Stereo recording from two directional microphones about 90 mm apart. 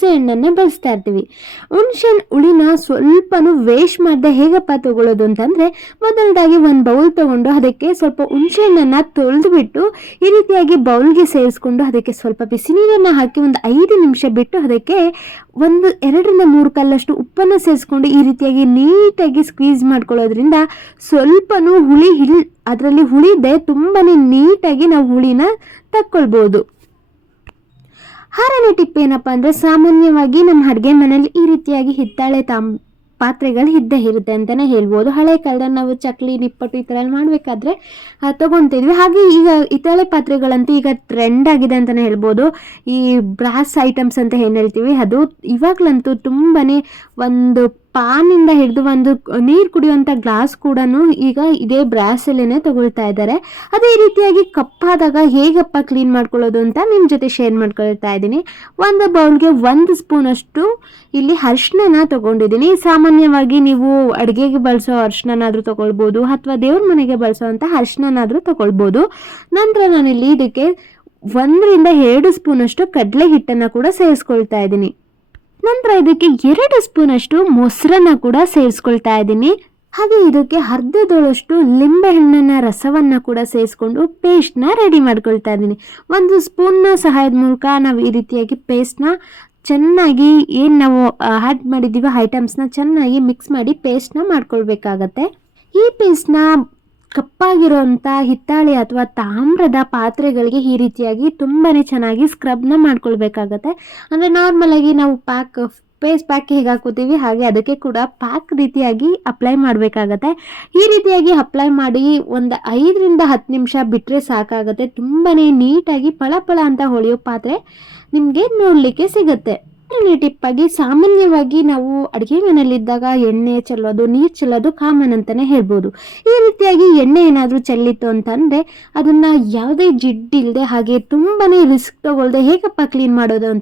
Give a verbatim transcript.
ಹಸಿ ಹಣ್ಣನ್ನ ಬಳಸ್ತಾ ಇರ್ತೀವಿ. ಹುಣಸೆ ಹಣ್ಣು ಹುಳಿನ ಸ್ವಲ್ಪನೂ ವೇಸ್ಟ್ ಮಾಡದೆ ಹೇಗಪ್ಪ ತಗೊಳ್ಳೋದು ಅಂತಂದ್ರೆ, ಮೊದಲದಾಗಿ ಒಂದು ಬೌಲ್ ತಗೊಂಡು ಅದಕ್ಕೆ ಸ್ವಲ್ಪ ಹುಣಸೆ ಹಣ್ಣನ್ನ ತೊಳೆದು ಬಿಟ್ಟು ಈ ರೀತಿಯಾಗಿ ಬೌಲ್ಗೆ ಸೇರಿಸ್ಕೊಂಡು ಅದಕ್ಕೆ ಸ್ವಲ್ಪ ಬಿಸಿ ನೀರನ್ನ ಹಾಕಿ ಒಂದು ಐದು ನಿಮಿಷ ಬಿಟ್ಟು ಅದಕ್ಕೆ ಒಂದು ಎರಡರಿಂದ ಮೂರು ಕಲ್ಲಷ್ಟು ಉಪ್ಪನ್ನು ಸೇರಿಸ್ಕೊಂಡು ಈ ರೀತಿಯಾಗಿ ನೀಟಾಗಿ ಸ್ಕ್ವೀಸ್ ಮಾಡ್ಕೊಳ್ಳೋದ್ರಿಂದ ಸ್ವಲ್ಪನೂ ಹುಳಿ ಹಿಲ್ ಅದರಲ್ಲಿ ಹುಳಿದೆ ತುಂಬಾನೇ ನೀಟಾಗಿ ನಾವು ಹುಳಿನ ತಕ್ಕೊಳ್ಬೋದು. ಆರನೇ ಟಿಪ್ ಏನಪ್ಪ ಅಂದರೆ, ಸಾಮಾನ್ಯವಾಗಿ ನಮ್ಮ ಅಡುಗೆ ಮನೇಲಿ ಈ ರೀತಿಯಾಗಿ ಹಿತ್ತಾಳೆ ತಾಮ್ ಪಾತ್ರೆಗಳು ಇದ್ದೇ ಇರುತ್ತೆ ಅಂತಲೇ ಹೇಳ್ಬೋದು. ಹಳೆ ಕಾಲದಲ್ಲಿ ನಾವು ಚಕ್ಲಿ ನಿಪ್ಪಟ್ಟು ಈ ಥರ ಮಾಡಬೇಕಾದ್ರೆ ತೊಗೊತಿದ್ವಿ. ಹಾಗೆ ಈಗ ಹಿತ್ತಾಳೆ ಪಾತ್ರೆಗಳಂತೂ ಈಗ ಟ್ರೆಂಡ್ ಆಗಿದೆ ಅಂತಲೇ ಹೇಳ್ಬೋದು. ಈ ಬ್ರಾಸ್ ಐಟಮ್ಸ್ ಅಂತ ಏನು ಹೇಳ್ತೀವಿ ಅದು ಇವಾಗಲಂತೂ ತುಂಬಾ ಒಂದು ಪಾನಿಂದ ಹಿಡಿದು ಒಂದು ನೀರು ಕುಡಿಯುವಂಥ ಗ್ಲಾಸ್ ಕೂಡ ಈಗ ಇದೇ ಬ್ರಾಸಲ್ಲೇ ತಗೊಳ್ತಾ ಇದ್ದಾರೆ. ಅದೇ ರೀತಿಯಾಗಿ ಕಪ್ಪಾದಾಗ ಹೇಗಪ್ಪ ಕ್ಲೀನ್ ಮಾಡ್ಕೊಳ್ಳೋದು ಅಂತ ನಿಮ್ಮ ಜೊತೆ ಶೇರ್ ಮಾಡ್ಕೊಳ್ತಾ ಇದ್ದೀನಿ. ಒಂದು ಬೌಲ್ಗೆ ಒಂದು ಸ್ಪೂನಷ್ಟು ಇಲ್ಲಿ ಅರಿಶಿನ ತೊಗೊಂಡಿದ್ದೀನಿ. ಸಾಮಾನ್ಯವಾಗಿ ನೀವು ಅಡುಗೆಗೆ ಬಳಸೋ ಅರಿಶಿನಾದ್ರೂ ತೊಗೊಳ್ಬೋದು ಅಥವಾ ದೇವ್ರ ಮನೆಗೆ ಬಳಸೋವಂಥ ಅರಿಶಿನಾದ್ರೂ ತೊಗೊಳ್ಬೋದು. ನಂತರ ನಾನಿಲ್ಲಿ ಇದಕ್ಕೆ ಒಂದರಿಂದ ಎರಡು ಸ್ಪೂನಷ್ಟು ಕಡಲೆ ಹಿಟ್ಟನ್ನು ಕೂಡ ಸೇರಿಸ್ಕೊಳ್ತಾ ಇದ್ದೀನಿ. ನಂತರ ಇದಕ್ಕೆ ಎರಡು ಸ್ಪೂನಷ್ಟು ಮೊಸರನ್ನ ಕೂಡ ಸೇರಿಸ್ಕೊಳ್ತಾ ಇದ್ದೀನಿ. ಹಾಗೆ ಇದಕ್ಕೆ ಅರ್ಧದೊಳಷ್ಟು ಲಿಂಬೆ ಹಣ್ಣಿನ ರಸವನ್ನು ಕೂಡ ಸೇರಿಸ್ಕೊಂಡು ಪೇಸ್ಟ್ನ ರೆಡಿ ಮಾಡ್ಕೊಳ್ತಾ ಇದ್ದೀನಿ. ಒಂದು ಸ್ಪೂನ್ನ ಸಹಾಯದ ಮೂಲಕ ನಾವು ಈ ರೀತಿಯಾಗಿ ಪೇಸ್ಟ್ನ ಚೆನ್ನಾಗಿ ಏನು ನಾವು ಆ್ಯಡ್ ಮಾಡಿದ್ದೀವಿ ಐಟಮ್ಸ್ನ ಚೆನ್ನಾಗಿ ಮಿಕ್ಸ್ ಮಾಡಿ ಪೇಸ್ಟ್ನ ಮಾಡ್ಕೊಳ್ಬೇಕಾಗತ್ತೆ. ಈ ಪೇಸ್ಟ್ನ ಕಪ್ಪಾಗಿರೋಂಥ ಹಿತ್ತಾಳೆ ಅಥವಾ ತಾಮ್ರದ ಪಾತ್ರೆಗಳಿಗೆ ಈ ರೀತಿಯಾಗಿ ತುಂಬಾ ಚೆನ್ನಾಗಿ ಸ್ಕ್ರಬ್ನ ಮಾಡ್ಕೊಳ್ಬೇಕಾಗತ್ತೆ. ಅಂದರೆ ನಾರ್ಮಲಾಗಿ ನಾವು ಪ್ಯಾಕ್ ಪೇಸ್ಟ್ ಪ್ಯಾಕ್ ಹೇಗೆ ಹಾಕೋತೀವಿ ಹಾಗೆ ಅದಕ್ಕೆ ಕೂಡ ಪ್ಯಾಕ್ ರೀತಿಯಾಗಿ ಅಪ್ಲೈ ಮಾಡಬೇಕಾಗತ್ತೆ. ಈ ರೀತಿಯಾಗಿ ಅಪ್ಲೈ ಮಾಡಿ ಒಂದು ಐದರಿಂದ ಹತ್ತು ನಿಮಿಷ ಬಿಟ್ಟರೆ ಸಾಕಾಗುತ್ತೆ. ತುಂಬಾ ನೀಟಾಗಿ ಪಳಪಳ ಅಂತ ಹೊಳೆಯೋ ಪಾತ್ರೆ ನಿಮಗೆ ನೋಡಲಿಕ್ಕೆ ಸಿಗುತ್ತೆ. ಟಿಪ್ಪಾಗಿ ಸಾಮಾನ್ಯವಾಗಿ ನಾವು ಅಡುಗೆ ಮನೆಯಲ್ಲಿದ್ದಾಗ ಎಣ್ಣೆ ಚೆಲ್ಲೋದು ನೀರು ಚೆಲ್ಲೋದು ಕಾಮನ್ ಅಂತಲೇ ಹೇಳ್ಬೋದು. ಈ ರೀತಿಯಾಗಿ ಎಣ್ಣೆ ಏನಾದರೂ ಚೆಲ್ಲಿತ್ತು ಅಂತಂದರೆ ಅದನ್ನು ಯಾವುದೇ ಜಿಡ್ಡಿಲ್ಲದೆ ಹಾಗೆ ತುಂಬಾ ರಿಸ್ಕ್ ತೊಗೊಳ್ದೆ ಹೇಗಪ್ಪ ಕ್ಲೀನ್ ಮಾಡೋದು ಅಂತ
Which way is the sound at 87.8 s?
35° right (ahead or behind).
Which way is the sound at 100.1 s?
40° right (ahead or behind).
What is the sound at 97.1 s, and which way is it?
A woman's voice, 40° right (ahead or behind).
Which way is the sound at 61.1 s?
40° right (ahead or behind).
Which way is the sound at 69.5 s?
40° right (ahead or behind).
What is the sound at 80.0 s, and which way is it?
Speech, 35° right (ahead or behind).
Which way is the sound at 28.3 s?
35° right (ahead or behind).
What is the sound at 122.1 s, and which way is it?
A woman's voice, 50° right (ahead or behind).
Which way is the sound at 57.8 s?
40° right (ahead or behind).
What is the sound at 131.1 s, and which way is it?
Speech, 30° right (ahead or behind).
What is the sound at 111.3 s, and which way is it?
Speech, 40° right (ahead or behind).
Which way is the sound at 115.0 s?
50° right (ahead or behind).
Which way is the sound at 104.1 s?
50° right (ahead or behind).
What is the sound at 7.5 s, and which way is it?
Speech, 35° right (ahead or behind).